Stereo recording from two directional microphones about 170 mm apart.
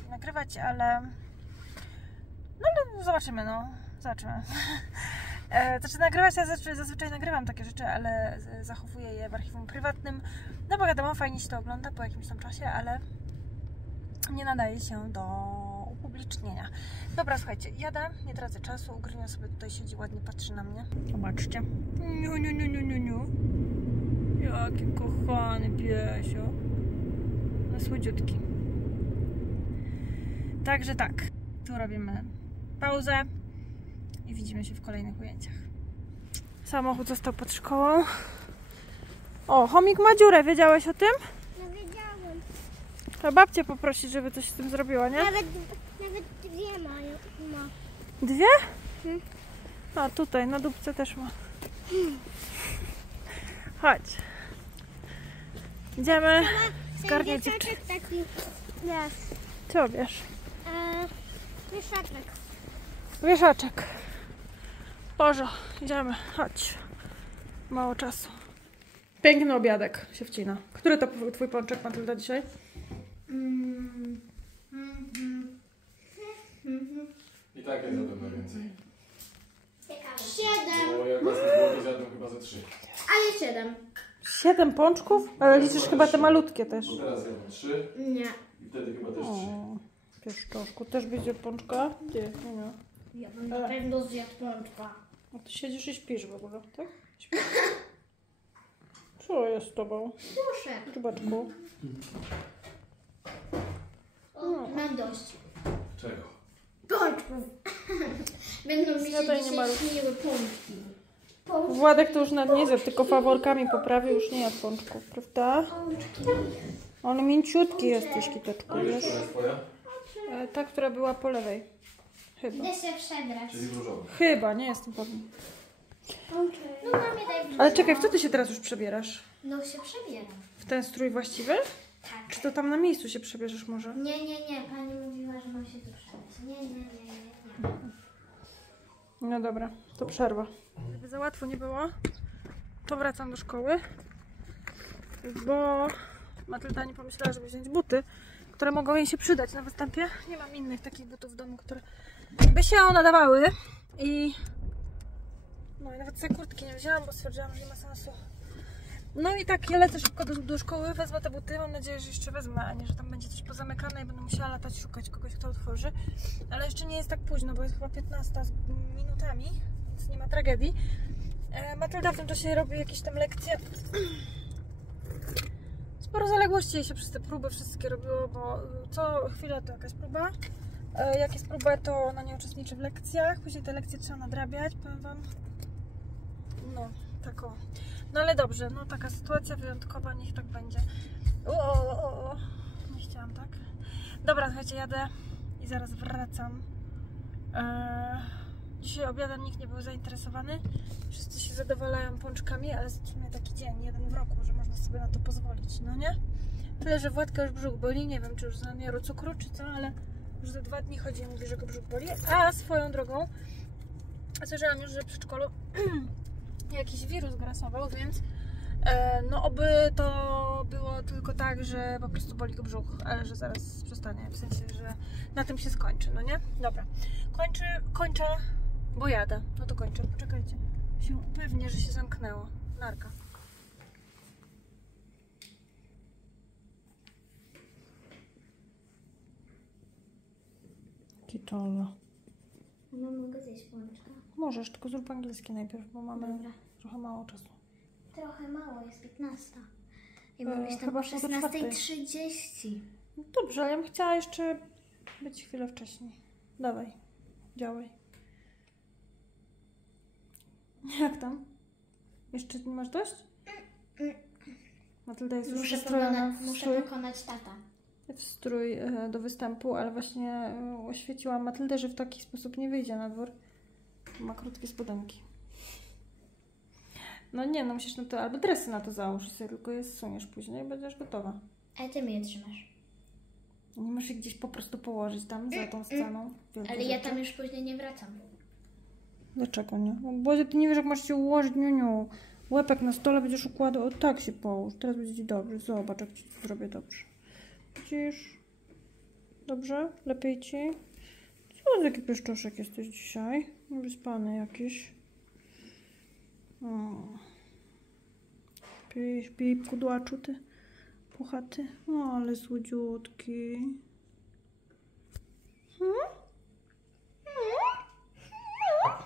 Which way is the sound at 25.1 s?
Centre (ahead or behind).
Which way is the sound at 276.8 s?
10° left (ahead or behind).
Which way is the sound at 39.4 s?
20° right (ahead or behind).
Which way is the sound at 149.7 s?
Centre (ahead or behind).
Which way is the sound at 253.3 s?
10° left (ahead or behind).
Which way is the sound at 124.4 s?
25° right (ahead or behind).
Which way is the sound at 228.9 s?
Centre (ahead or behind).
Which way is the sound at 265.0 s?
15° left (ahead or behind).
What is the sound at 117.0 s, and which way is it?
Speech, 15° right (ahead or behind).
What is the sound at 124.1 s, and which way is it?
Speech, 10° right (ahead or behind).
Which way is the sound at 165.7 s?
10° right (ahead or behind).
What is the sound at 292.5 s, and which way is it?
Speech, 45° right (ahead or behind).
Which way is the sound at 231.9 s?
Centre (ahead or behind).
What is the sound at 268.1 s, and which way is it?
A woman's voice, 10° left (ahead or behind).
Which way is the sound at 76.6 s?
35° left (ahead or behind).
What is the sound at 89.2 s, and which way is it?
A woman's voice, 15° right (ahead or behind).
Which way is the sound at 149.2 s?
20° left (ahead or behind).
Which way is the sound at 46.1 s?
45° right (ahead or behind).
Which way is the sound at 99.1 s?
10° right (ahead or behind).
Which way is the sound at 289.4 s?
50° right (ahead or behind).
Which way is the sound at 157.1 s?
15° right (ahead or behind).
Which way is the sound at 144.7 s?
10° right (ahead or behind).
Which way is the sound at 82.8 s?
20° right (ahead or behind).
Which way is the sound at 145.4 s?
10° right (ahead or behind).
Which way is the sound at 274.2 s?
20° right (ahead or behind).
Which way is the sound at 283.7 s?
10° left (ahead or behind).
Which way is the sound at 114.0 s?
5° right (ahead or behind).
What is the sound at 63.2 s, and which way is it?
Speech, 20° right (ahead or behind).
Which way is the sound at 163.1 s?
5° left (ahead or behind).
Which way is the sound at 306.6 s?
Centre (ahead or behind).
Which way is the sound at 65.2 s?
Centre (ahead or behind).